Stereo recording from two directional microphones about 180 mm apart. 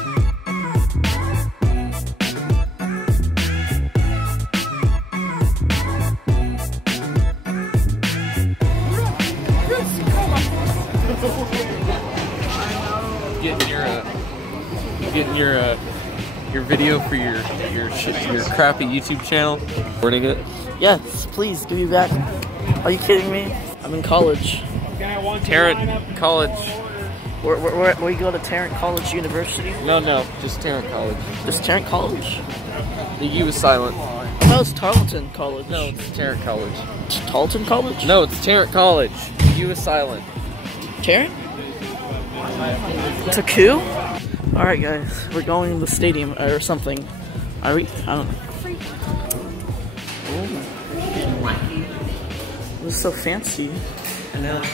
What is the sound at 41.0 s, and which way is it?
Speech, 45° left (ahead or behind).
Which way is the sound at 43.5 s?
10° left (ahead or behind).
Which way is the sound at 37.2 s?
25° left (ahead or behind).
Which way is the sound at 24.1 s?
30° left (ahead or behind).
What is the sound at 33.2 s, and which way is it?
Speech, 25° right (ahead or behind).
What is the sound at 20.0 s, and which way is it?
Speech, 25° right (ahead or behind).